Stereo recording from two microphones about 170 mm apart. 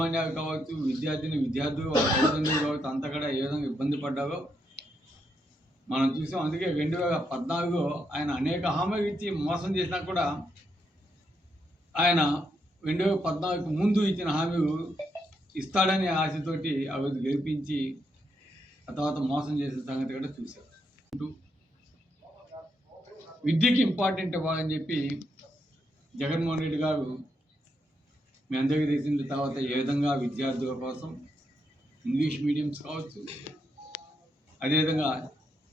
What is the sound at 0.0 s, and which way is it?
A man's voice, 5° right (ahead or behind).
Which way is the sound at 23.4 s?
5° right (ahead or behind).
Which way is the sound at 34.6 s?
5° right (ahead or behind).